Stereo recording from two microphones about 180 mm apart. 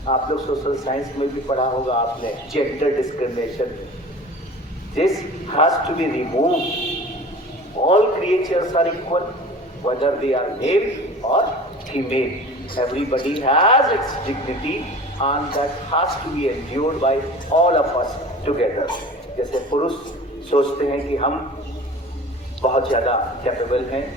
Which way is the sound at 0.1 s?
35° left (ahead or behind).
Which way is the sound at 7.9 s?
35° left (ahead or behind).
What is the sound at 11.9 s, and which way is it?
A man's voice, 35° left (ahead or behind).